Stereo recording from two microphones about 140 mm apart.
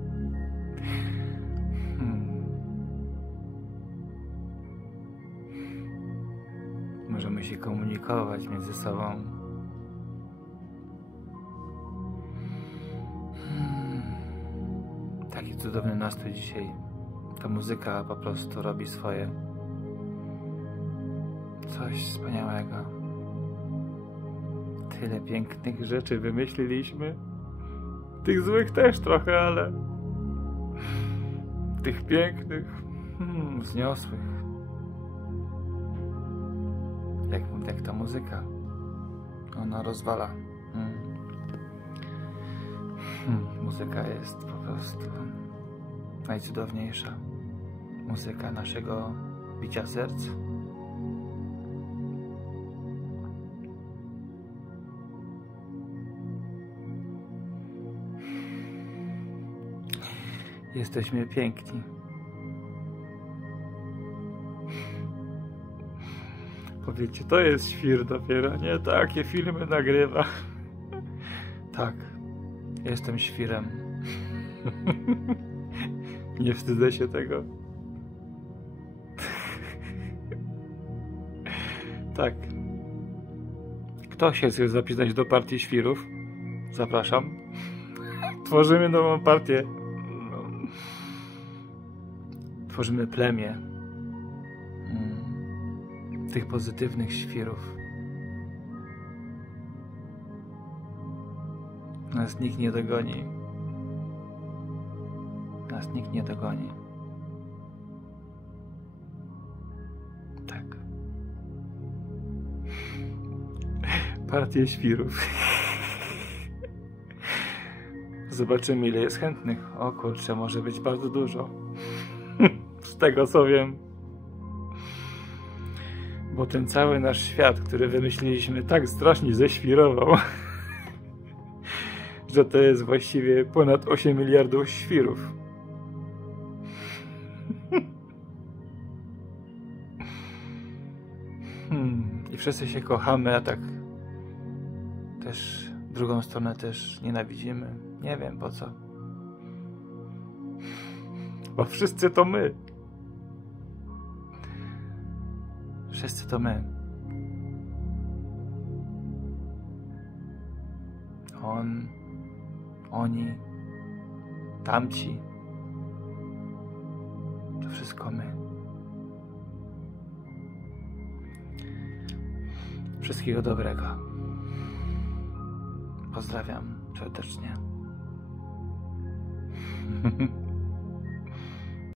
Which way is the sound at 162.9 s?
20° right (ahead or behind).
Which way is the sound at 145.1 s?
20° right (ahead or behind).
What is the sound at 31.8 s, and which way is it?
Speech, 15° right (ahead or behind).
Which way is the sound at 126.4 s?
15° right (ahead or behind).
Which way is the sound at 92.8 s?
20° right (ahead or behind).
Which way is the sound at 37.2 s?
20° right (ahead or behind).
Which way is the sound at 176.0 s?
20° right (ahead or behind).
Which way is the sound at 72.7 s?
20° right (ahead or behind).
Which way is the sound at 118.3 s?
20° right (ahead or behind).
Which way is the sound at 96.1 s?
20° right (ahead or behind).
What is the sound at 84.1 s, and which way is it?
Speech, 15° right (ahead or behind).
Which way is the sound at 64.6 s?
25° right (ahead or behind).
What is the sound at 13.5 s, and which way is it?
Music, 25° right (ahead or behind).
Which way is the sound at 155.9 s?
20° right (ahead or behind).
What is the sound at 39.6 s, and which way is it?
Speech, 25° right (ahead or behind).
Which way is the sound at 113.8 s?
15° right (ahead or behind).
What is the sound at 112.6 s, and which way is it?
Music, 25° right (ahead or behind).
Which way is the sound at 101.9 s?
20° right (ahead or behind).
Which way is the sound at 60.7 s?
20° right (ahead or behind).